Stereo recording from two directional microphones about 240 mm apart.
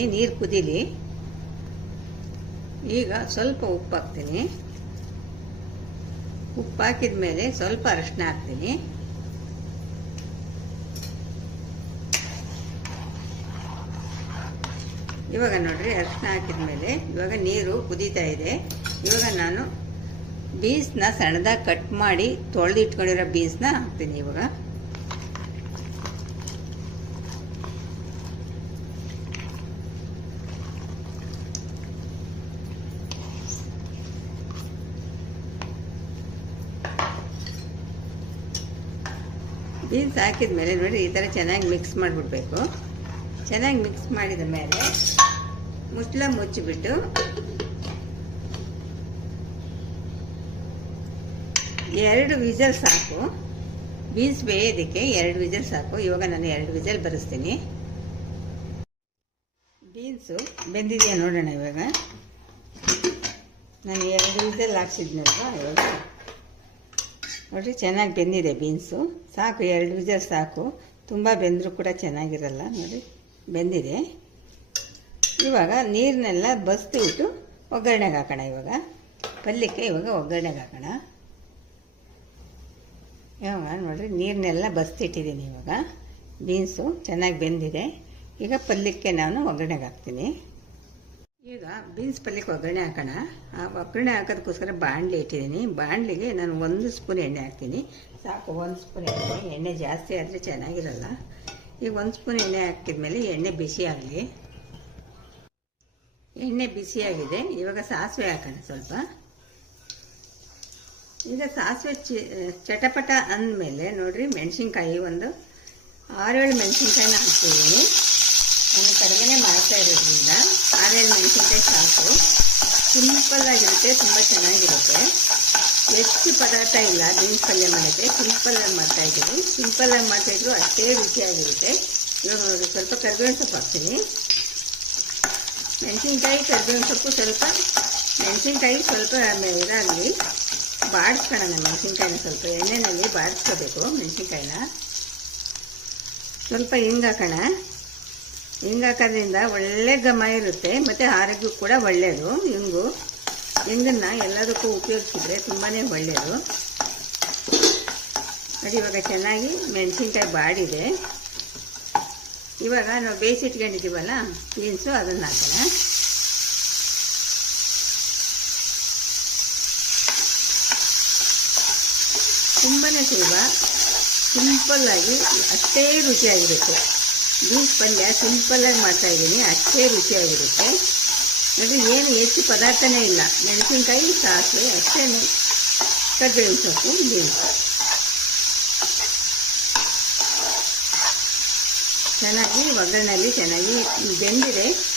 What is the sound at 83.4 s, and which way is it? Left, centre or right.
A woman's voice, right.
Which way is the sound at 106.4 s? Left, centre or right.
Right.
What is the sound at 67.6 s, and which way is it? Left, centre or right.
A woman's voice, right.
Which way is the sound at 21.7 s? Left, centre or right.
Right.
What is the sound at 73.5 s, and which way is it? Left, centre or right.
A woman's voice, right.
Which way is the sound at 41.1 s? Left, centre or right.
Right.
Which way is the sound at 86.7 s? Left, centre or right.
Right.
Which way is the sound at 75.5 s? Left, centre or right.
Right.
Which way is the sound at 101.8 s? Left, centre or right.
Right.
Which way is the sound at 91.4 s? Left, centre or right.
Right.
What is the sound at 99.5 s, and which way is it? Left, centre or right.
Speech, right.